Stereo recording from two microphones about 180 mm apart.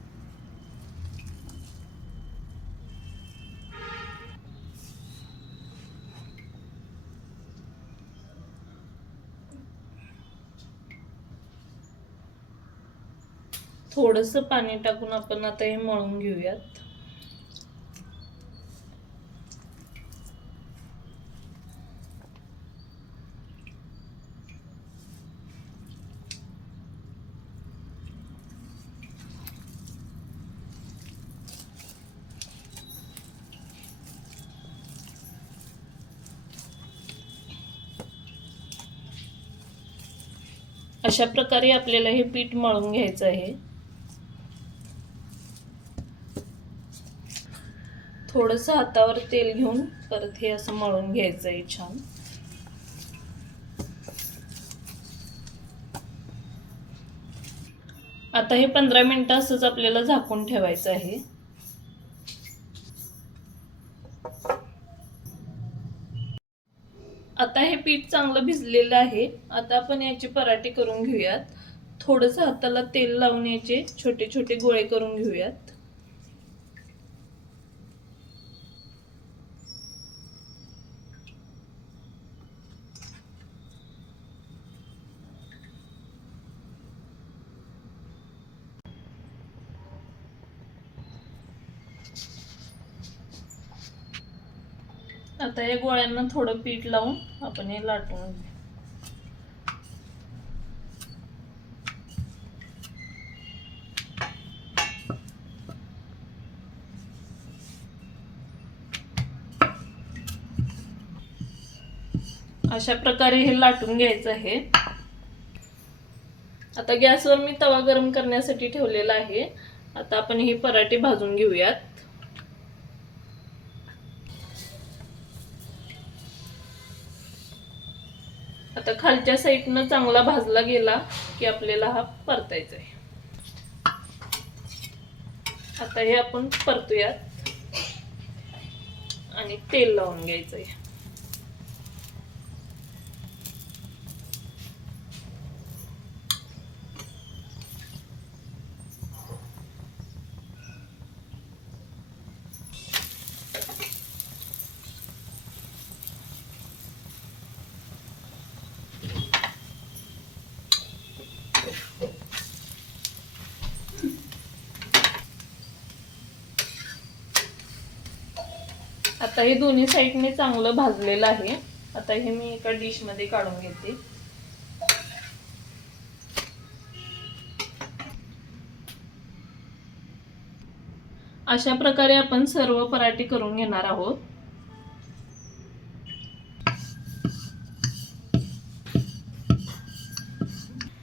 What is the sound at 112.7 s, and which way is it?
A woman's voice, 15° left (ahead or behind).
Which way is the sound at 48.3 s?
55° right (ahead or behind).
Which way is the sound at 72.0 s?
55° right (ahead or behind).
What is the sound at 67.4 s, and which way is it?
A woman's voice, 50° right (ahead or behind).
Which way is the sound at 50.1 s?
40° right (ahead or behind).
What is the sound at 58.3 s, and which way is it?
A woman's voice, 40° right (ahead or behind).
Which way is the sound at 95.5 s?
15° left (ahead or behind).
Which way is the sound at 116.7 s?
25° left (ahead or behind).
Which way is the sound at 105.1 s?
15° right (ahead or behind).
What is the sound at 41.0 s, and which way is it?
Speech, 40° right (ahead or behind).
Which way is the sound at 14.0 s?
50° right (ahead or behind).